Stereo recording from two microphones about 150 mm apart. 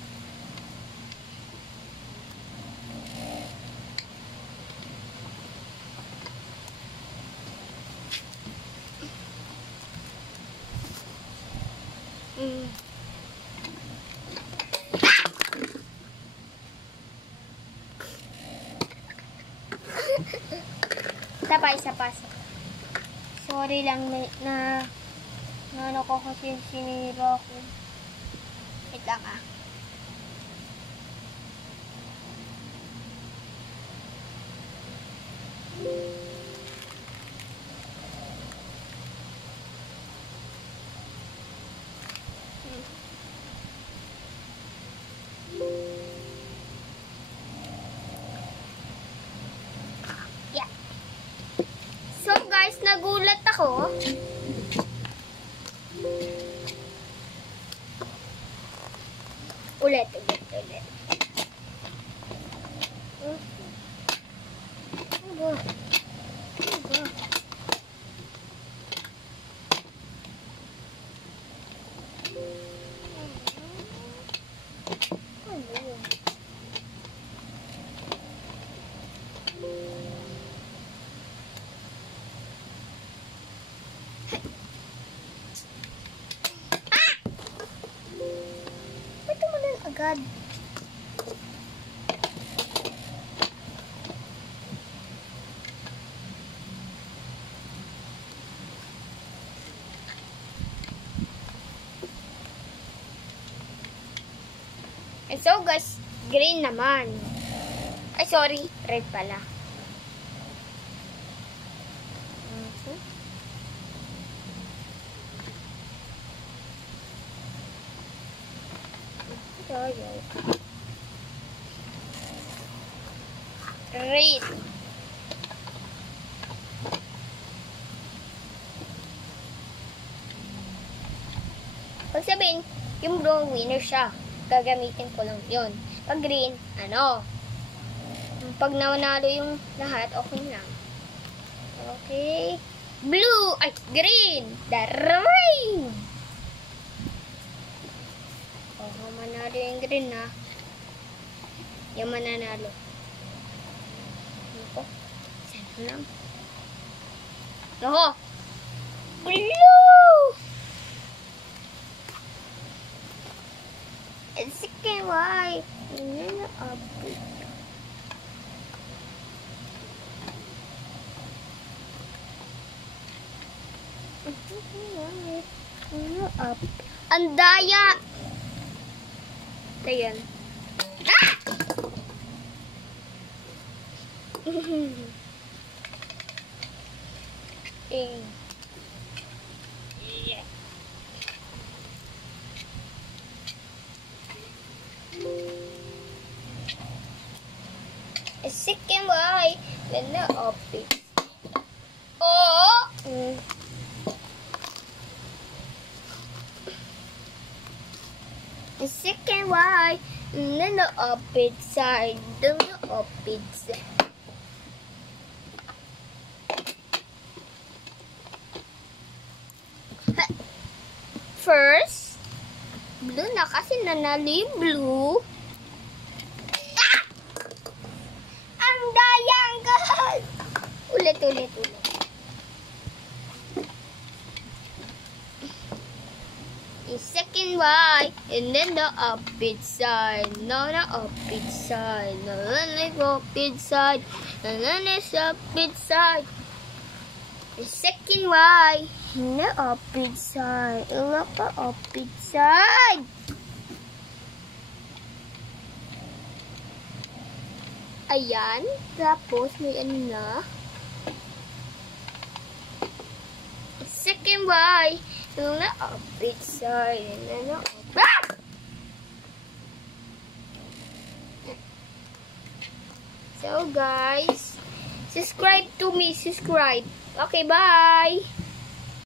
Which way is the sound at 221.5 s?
5° right (ahead or behind).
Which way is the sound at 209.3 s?
10° right (ahead or behind).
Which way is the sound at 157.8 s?
5° right (ahead or behind).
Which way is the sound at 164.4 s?
5° right (ahead or behind).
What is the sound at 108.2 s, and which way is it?
A woman's voice, 10° right (ahead or behind).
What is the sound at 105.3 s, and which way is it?
A woman's voice, 10° right (ahead or behind).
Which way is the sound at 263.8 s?
10° right (ahead or behind).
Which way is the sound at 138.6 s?
5° right (ahead or behind).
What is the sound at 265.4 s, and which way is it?
Speech, 5° right (ahead or behind).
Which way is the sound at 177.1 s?
5° right (ahead or behind).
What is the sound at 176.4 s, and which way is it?
Speech, 10° right (ahead or behind).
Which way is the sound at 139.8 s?
5° right (ahead or behind).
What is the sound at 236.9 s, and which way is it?
A woman's voice, 5° right (ahead or behind).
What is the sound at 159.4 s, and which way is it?
Speech, centre (ahead or behind).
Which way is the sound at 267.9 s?
15° right (ahead or behind).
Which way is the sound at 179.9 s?
10° right (ahead or behind).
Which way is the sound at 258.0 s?
25° right (ahead or behind).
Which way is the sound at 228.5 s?
15° right (ahead or behind).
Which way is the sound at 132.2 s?
10° right (ahead or behind).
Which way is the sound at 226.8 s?
10° right (ahead or behind).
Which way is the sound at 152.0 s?
Centre (ahead or behind).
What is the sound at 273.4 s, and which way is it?
Speech, 15° right (ahead or behind).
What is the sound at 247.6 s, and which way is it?
Speech, 10° right (ahead or behind).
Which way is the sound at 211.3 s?
10° right (ahead or behind).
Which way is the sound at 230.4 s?
20° left (ahead or behind).